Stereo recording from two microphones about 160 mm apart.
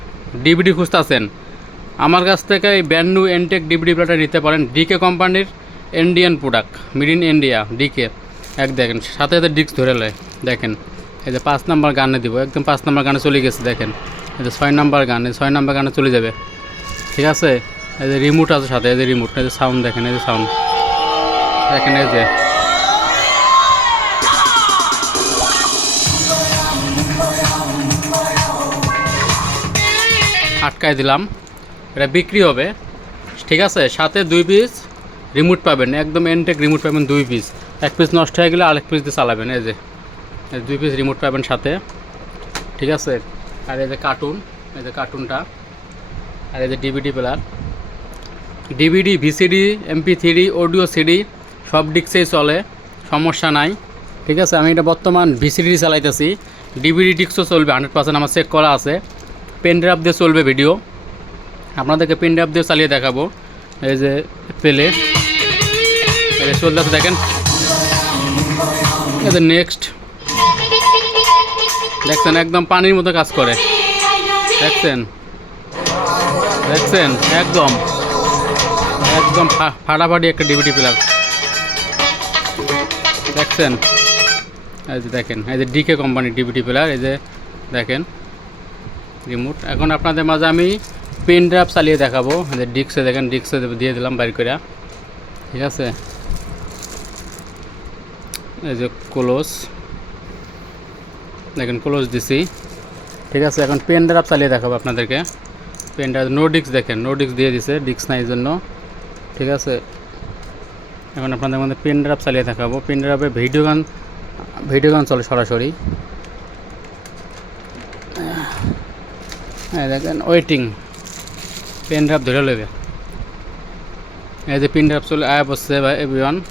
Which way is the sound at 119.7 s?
25° right (ahead or behind).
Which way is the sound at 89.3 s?
5° left (ahead or behind).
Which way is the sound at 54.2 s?
20° right (ahead or behind).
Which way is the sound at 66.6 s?
Centre (ahead or behind).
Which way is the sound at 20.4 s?
10° left (ahead or behind).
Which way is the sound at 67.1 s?
15° left (ahead or behind).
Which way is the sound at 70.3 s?
10° left (ahead or behind).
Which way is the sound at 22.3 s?
10° left (ahead or behind).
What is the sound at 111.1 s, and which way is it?
Speech, 5° right (ahead or behind).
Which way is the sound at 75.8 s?
15° left (ahead or behind).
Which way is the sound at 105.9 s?
Centre (ahead or behind).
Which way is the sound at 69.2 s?
5° right (ahead or behind).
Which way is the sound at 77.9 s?
15° left (ahead or behind).